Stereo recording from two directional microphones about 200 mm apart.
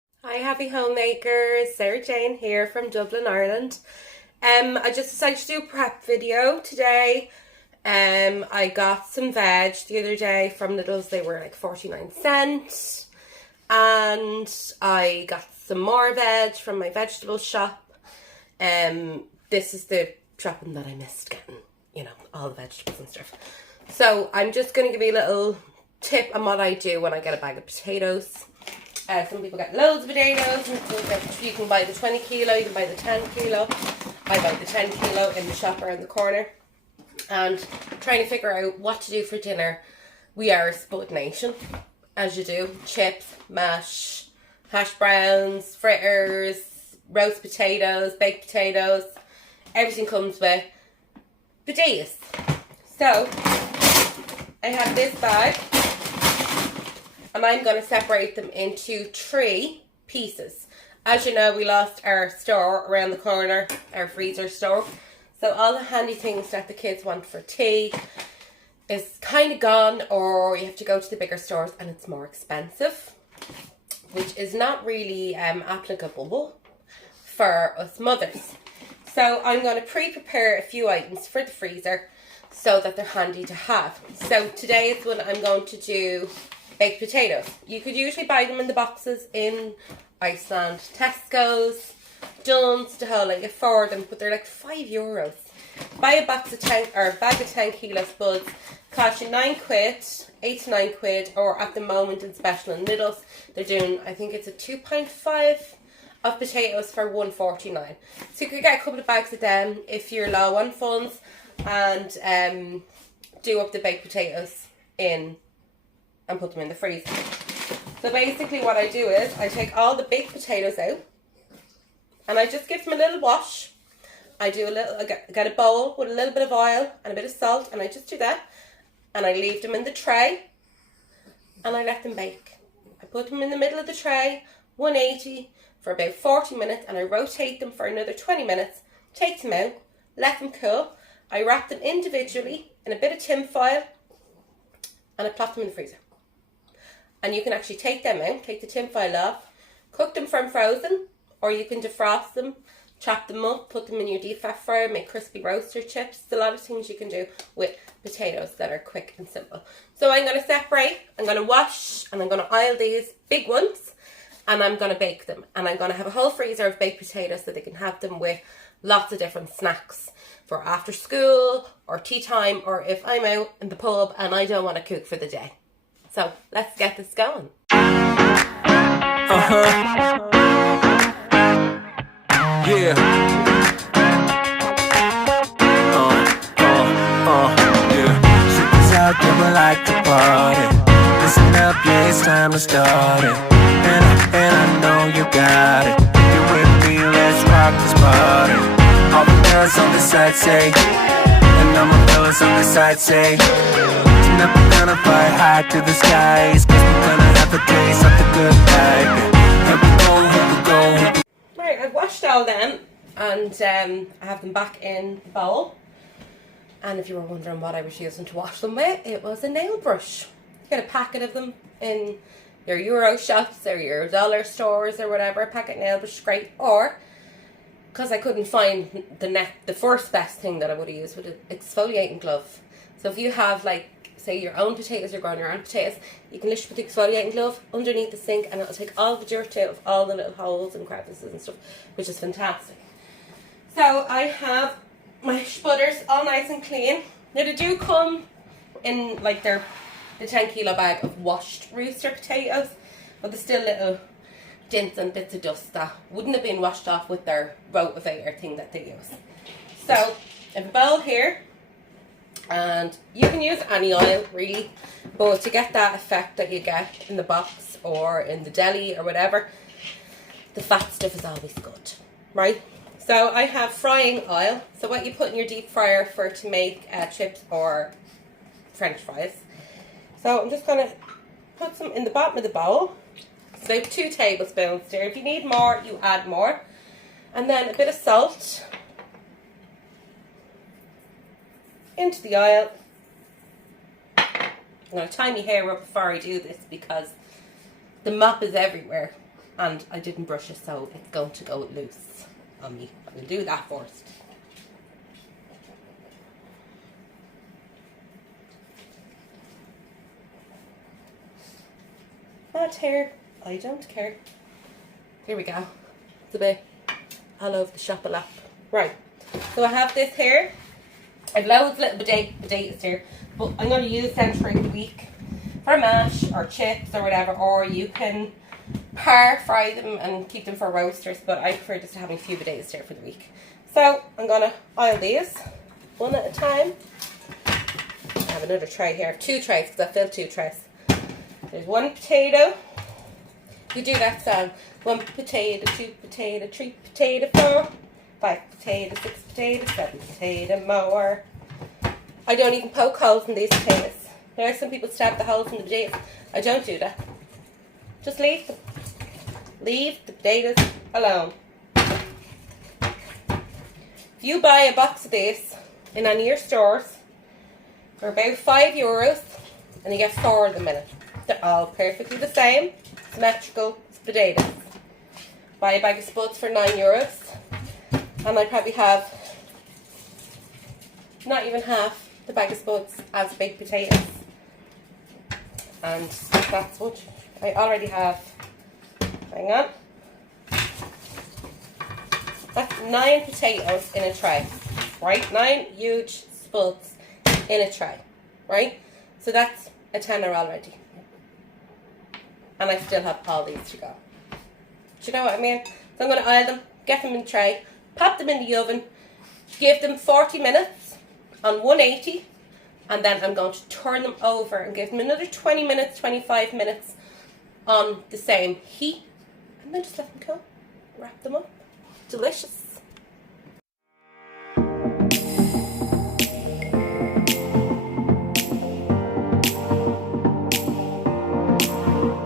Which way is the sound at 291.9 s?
20° right (ahead or behind).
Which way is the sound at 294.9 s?
20° right (ahead or behind).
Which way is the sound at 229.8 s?
20° right (ahead or behind).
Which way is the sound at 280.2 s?
15° right (ahead or behind).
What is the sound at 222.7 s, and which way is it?
Speech, 20° right (ahead or behind).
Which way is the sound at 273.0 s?
20° right (ahead or behind).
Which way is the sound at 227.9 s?
20° right (ahead or behind).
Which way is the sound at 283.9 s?
20° right (ahead or behind).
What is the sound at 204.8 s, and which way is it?
Music, centre (ahead or behind).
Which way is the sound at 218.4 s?
15° right (ahead or behind).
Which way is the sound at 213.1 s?
20° right (ahead or behind).